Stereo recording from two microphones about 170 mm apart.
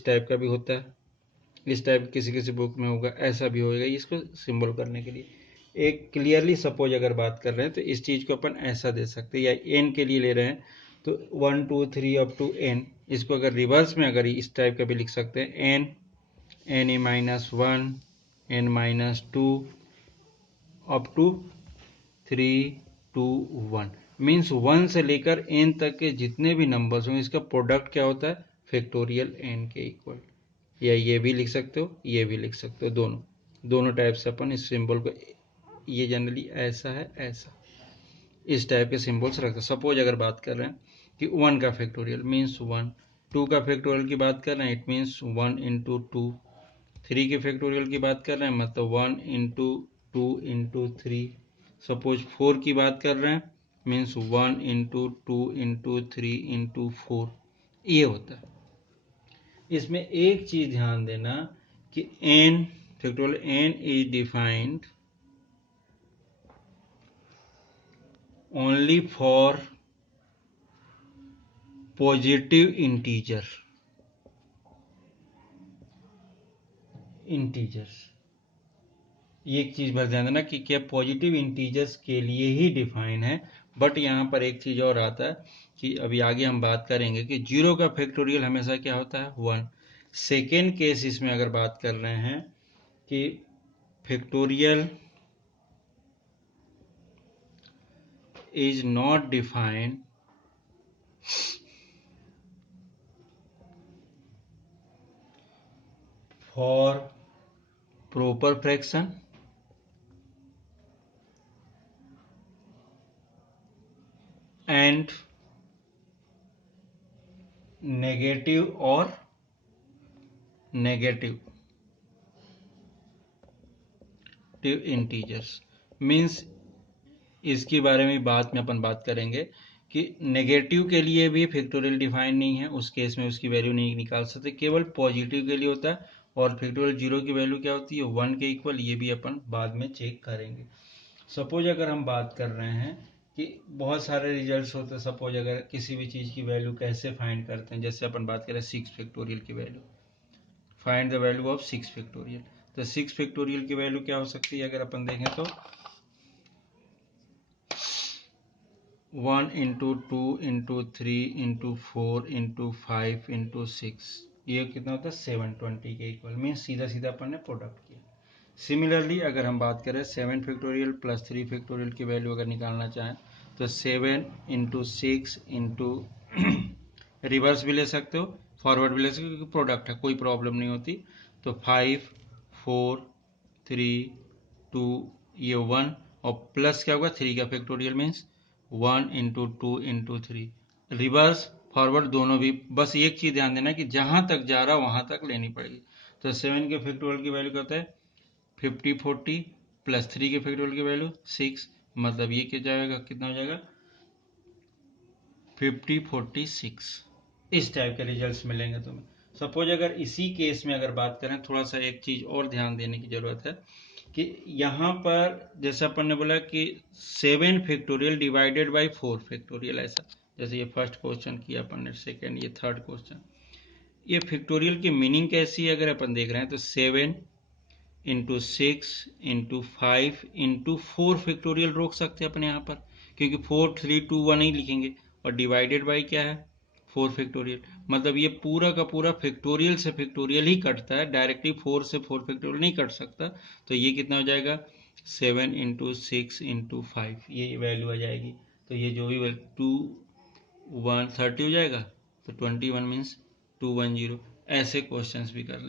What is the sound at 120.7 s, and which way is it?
Speech, 60° left (ahead or behind).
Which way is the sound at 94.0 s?
70° left (ahead or behind).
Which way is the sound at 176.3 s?
60° left (ahead or behind).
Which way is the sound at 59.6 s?
70° left (ahead or behind).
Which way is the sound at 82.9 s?
60° left (ahead or behind).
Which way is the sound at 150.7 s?
65° left (ahead or behind).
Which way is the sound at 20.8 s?
70° left (ahead or behind).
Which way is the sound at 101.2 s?
65° left (ahead or behind).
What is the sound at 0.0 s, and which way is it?
Speech, 70° left (ahead or behind).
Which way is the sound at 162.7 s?
60° left (ahead or behind).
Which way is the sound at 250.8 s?
70° left (ahead or behind).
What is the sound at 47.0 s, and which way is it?
Speech, 70° left (ahead or behind).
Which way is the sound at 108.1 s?
65° left (ahead or behind).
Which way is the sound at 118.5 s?
60° left (ahead or behind).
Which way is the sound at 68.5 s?
70° left (ahead or behind).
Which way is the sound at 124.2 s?
70° left (ahead or behind).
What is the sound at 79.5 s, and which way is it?
Speech, 65° left (ahead or behind).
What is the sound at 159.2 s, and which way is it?
Speech, 55° left (ahead or behind).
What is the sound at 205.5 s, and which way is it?
A man's voice, 60° left (ahead or behind).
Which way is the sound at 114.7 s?
65° left (ahead or behind).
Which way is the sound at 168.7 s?
60° left (ahead or behind).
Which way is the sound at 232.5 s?
70° left (ahead or behind).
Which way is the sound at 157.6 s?
70° left (ahead or behind).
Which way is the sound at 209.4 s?
65° left (ahead or behind).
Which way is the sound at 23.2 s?
60° left (ahead or behind).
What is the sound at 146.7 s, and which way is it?
Speech, 60° left (ahead or behind).